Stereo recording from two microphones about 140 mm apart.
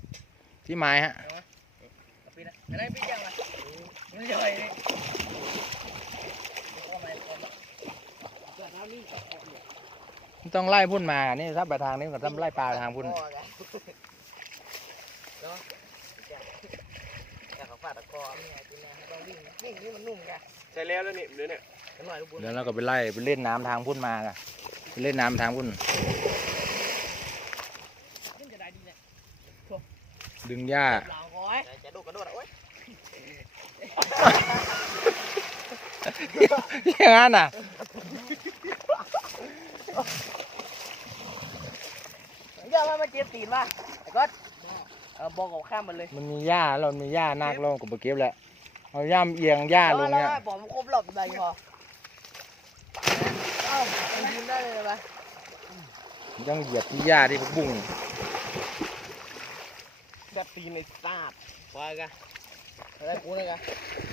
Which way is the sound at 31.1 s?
60° right (ahead or behind).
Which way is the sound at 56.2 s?
35° right (ahead or behind).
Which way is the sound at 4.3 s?
55° right (ahead or behind).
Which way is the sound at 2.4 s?
90° right.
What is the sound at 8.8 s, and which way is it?
Speech, 45° right (ahead or behind).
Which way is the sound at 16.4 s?
75° right (ahead or behind).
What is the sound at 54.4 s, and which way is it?
Speech, 20° right (ahead or behind).